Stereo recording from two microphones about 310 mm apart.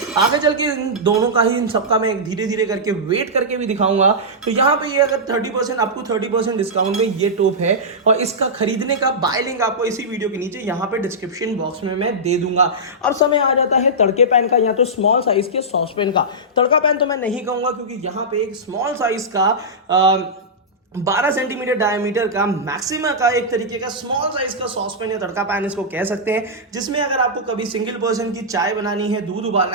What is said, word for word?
आगे चल के इन दोनों का ही इन सबका मैं धीरे धीरे करके वेट करके भी दिखाऊंगा। तो यहाँ पे ये अगर थर्टी परसेंट आपको थर्टी परसेंट डिस्काउंट में ये टॉप है और इसका खरीदने का बाय लिंक आपको इसी वीडियो के नीचे यहाँ पे डिस्क्रिप्शन बॉक्स में मैं दे दूंगा। अब समय आ जाता है तड़के पैन का, या तो स्मॉल साइज के सॉस पैन का। तड़का पैन तो मैं नहीं कहूंगा क्योंकि यहाँ पे एक स्मॉल साइज का आ, बारह सेंटीमीटर डायमीटर का मैक्सिमा का एक तरीके का स्मॉल साइज का सॉस पैन या तड़का पैन इसको कह सकते हैं, जिसमें अगर आपको कभी सिंगल पर्सन की चाय बनानी है, दूध उबालना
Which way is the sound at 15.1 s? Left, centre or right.
Centre.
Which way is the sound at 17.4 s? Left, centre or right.
Centre.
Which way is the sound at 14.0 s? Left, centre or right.
Left.